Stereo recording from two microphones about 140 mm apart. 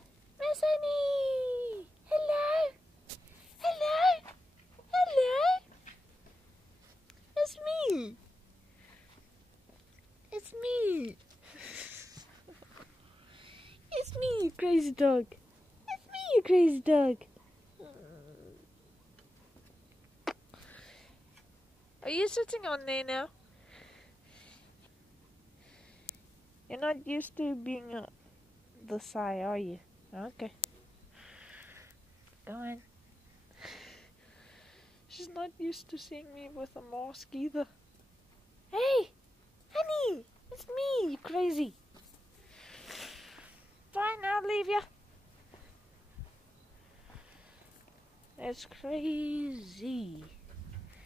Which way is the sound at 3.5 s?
Centre (ahead or behind).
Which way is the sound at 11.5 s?
10° right (ahead or behind).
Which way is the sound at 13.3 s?
35° right (ahead or behind).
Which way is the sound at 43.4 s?
10° right (ahead or behind).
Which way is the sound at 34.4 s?
5° left (ahead or behind).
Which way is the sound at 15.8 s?
Centre (ahead or behind).